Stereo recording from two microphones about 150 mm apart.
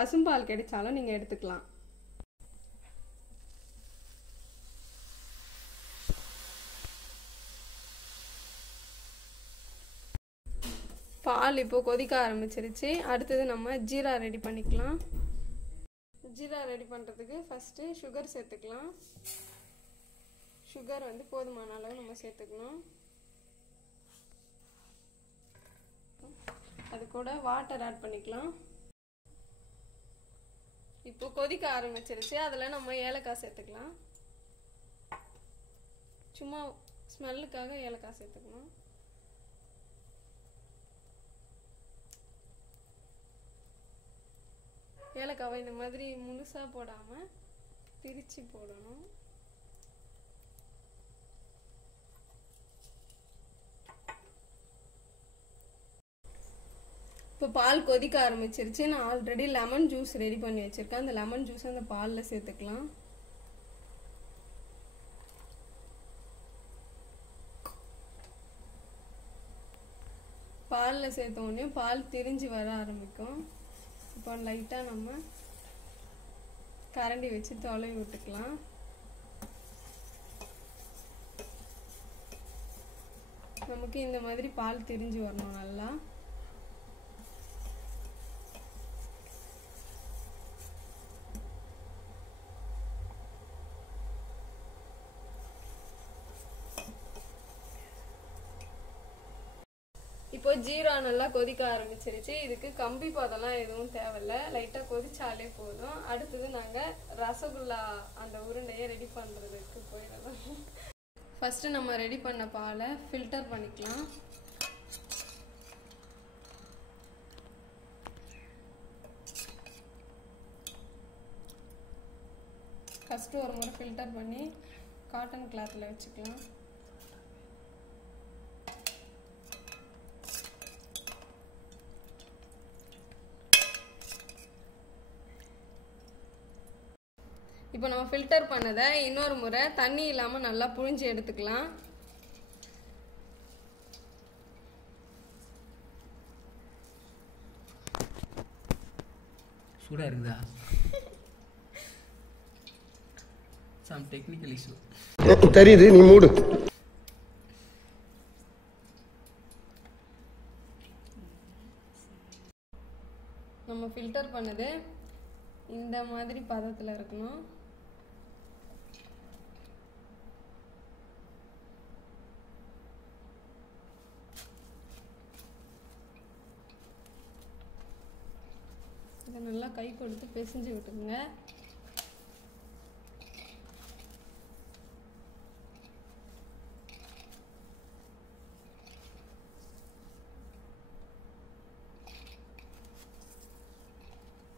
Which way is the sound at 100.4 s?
45° left (ahead or behind).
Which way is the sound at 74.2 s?
45° left (ahead or behind).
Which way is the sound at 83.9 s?
45° left (ahead or behind).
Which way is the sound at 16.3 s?
35° left (ahead or behind).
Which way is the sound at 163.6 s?
35° left (ahead or behind).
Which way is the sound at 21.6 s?
30° left (ahead or behind).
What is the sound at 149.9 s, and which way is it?
A man's voice, 10° left (ahead or behind).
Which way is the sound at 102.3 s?
25° left (ahead or behind).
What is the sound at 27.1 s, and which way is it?
Speech, 35° left (ahead or behind).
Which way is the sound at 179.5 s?
40° left (ahead or behind).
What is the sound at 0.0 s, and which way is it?
A woman's voice, 55° left (ahead or behind).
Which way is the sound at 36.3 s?
30° right (ahead or behind).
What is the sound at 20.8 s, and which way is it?
A woman's voice, 35° left (ahead or behind).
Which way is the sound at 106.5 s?
30° left (ahead or behind).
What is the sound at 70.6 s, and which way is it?
A woman's voice, 45° left (ahead or behind).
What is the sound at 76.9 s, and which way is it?
A woman's voice, 45° left (ahead or behind).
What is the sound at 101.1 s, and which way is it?
Speech, 55° left (ahead or behind).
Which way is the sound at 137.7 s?
30° left (ahead or behind).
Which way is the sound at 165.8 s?
40° left (ahead or behind).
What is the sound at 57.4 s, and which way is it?
A woman's voice, 50° left (ahead or behind).